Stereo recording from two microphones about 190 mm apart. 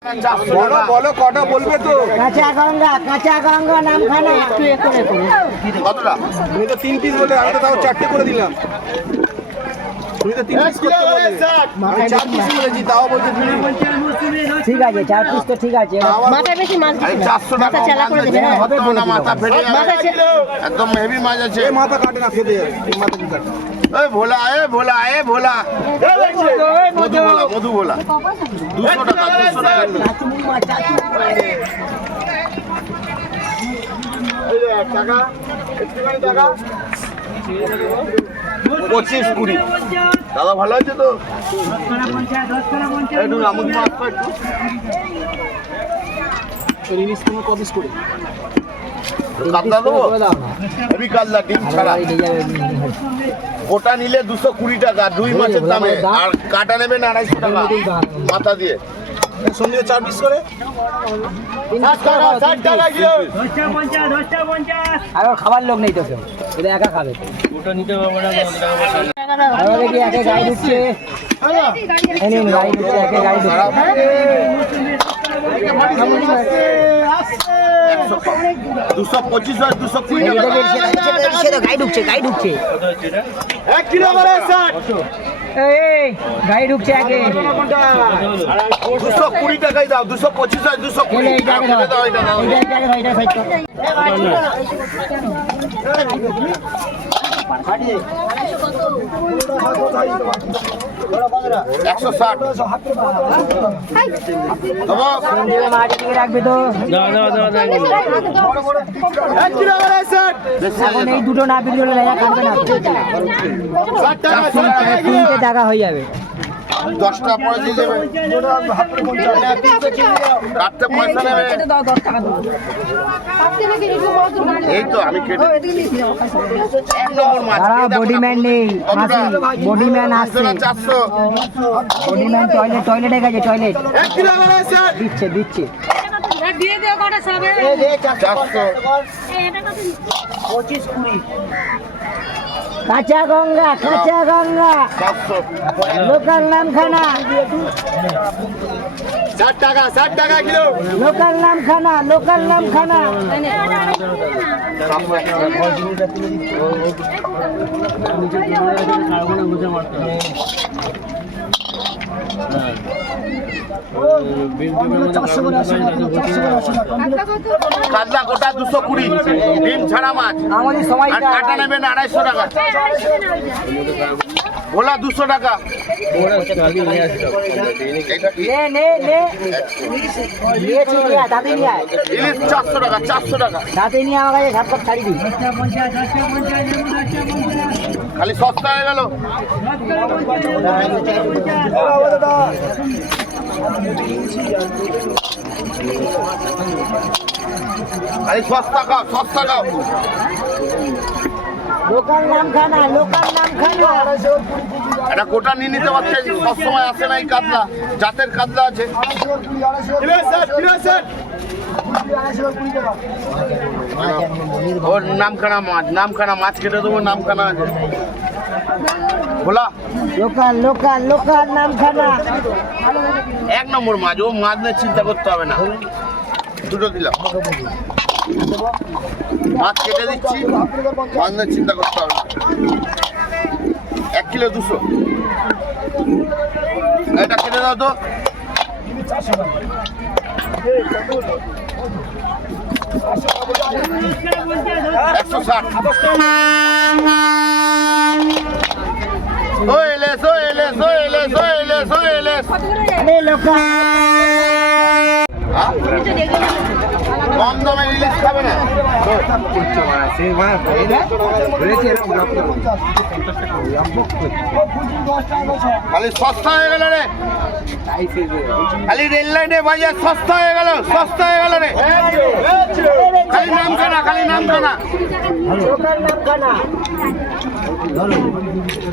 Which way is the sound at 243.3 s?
15° right (ahead or behind).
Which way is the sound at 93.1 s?
50° left (ahead or behind).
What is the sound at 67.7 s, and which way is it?
Speech, 65° left (ahead or behind).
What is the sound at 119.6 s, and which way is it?
Speech, 45° left (ahead or behind).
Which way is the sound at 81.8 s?
30° left (ahead or behind).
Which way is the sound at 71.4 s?
65° left (ahead or behind).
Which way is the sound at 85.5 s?
60° left (ahead or behind).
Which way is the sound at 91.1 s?
65° left (ahead or behind).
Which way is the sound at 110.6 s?
25° right (ahead or behind).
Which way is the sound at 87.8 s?
40° right (ahead or behind).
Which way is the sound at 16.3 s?
65° left (ahead or behind).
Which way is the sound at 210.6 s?
60° right (ahead or behind).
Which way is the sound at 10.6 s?
45° right (ahead or behind).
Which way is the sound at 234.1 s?
10° right (ahead or behind).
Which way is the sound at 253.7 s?
60° right (ahead or behind).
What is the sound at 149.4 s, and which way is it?
A man's voice, 60° right (ahead or behind).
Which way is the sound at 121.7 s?
50° left (ahead or behind).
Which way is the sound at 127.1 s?
10° right (ahead or behind).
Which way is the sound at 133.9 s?
60° right (ahead or behind).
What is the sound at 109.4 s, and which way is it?
Speech, 50° right (ahead or behind).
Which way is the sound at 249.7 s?
5° right (ahead or behind).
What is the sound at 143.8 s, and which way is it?
Speech, 10° right (ahead or behind).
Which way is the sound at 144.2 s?
30° right (ahead or behind).